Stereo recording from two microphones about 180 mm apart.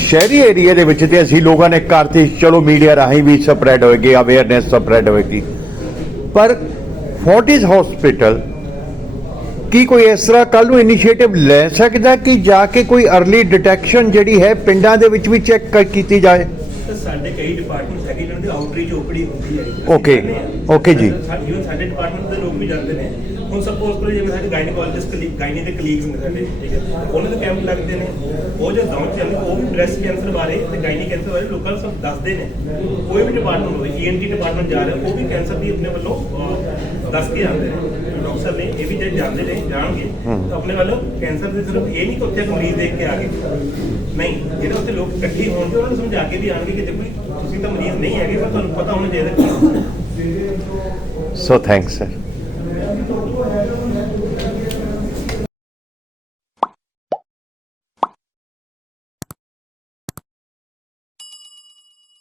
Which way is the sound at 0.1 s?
10° right (ahead or behind).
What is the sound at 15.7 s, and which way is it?
A man's voice, 5° right (ahead or behind).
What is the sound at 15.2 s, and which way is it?
A man's voice, 25° right (ahead or behind).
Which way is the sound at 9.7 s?
10° right (ahead or behind).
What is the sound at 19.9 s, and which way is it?
A man's voice, centre (ahead or behind).